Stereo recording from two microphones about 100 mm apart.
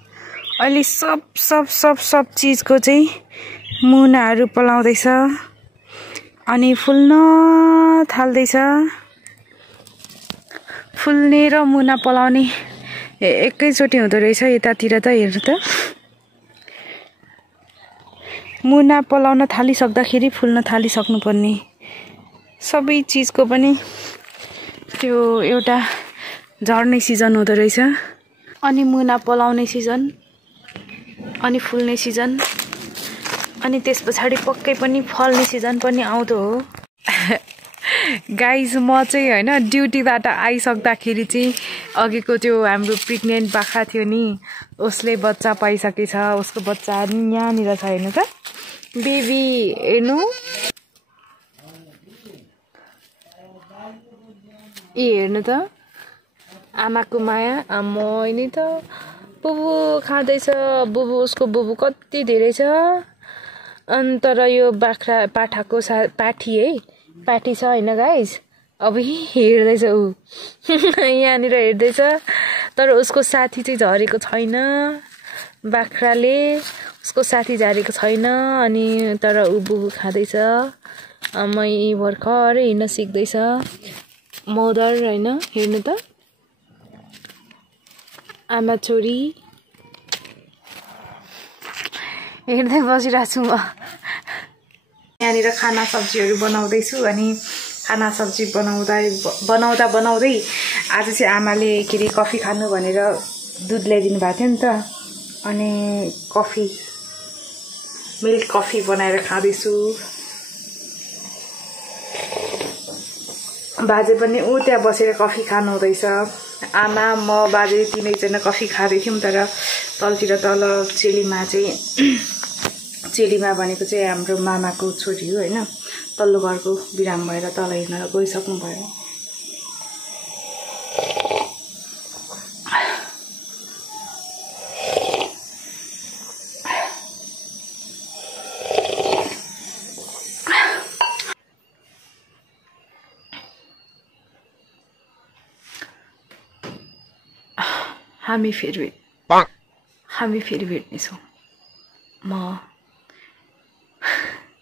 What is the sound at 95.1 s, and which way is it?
Speech, centre (ahead or behind).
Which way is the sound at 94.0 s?
10° right (ahead or behind).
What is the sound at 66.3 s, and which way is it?
A woman's voice, 45° right (ahead or behind).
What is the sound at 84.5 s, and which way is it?
A woman's voice, 60° right (ahead or behind).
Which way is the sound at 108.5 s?
10° left (ahead or behind).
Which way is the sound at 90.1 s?
50° right (ahead or behind).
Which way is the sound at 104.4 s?
15° left (ahead or behind).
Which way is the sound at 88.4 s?
55° right (ahead or behind).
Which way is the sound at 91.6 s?
10° right (ahead or behind).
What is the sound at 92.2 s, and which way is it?
A woman's voice, 30° right (ahead or behind).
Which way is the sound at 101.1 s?
20° left (ahead or behind).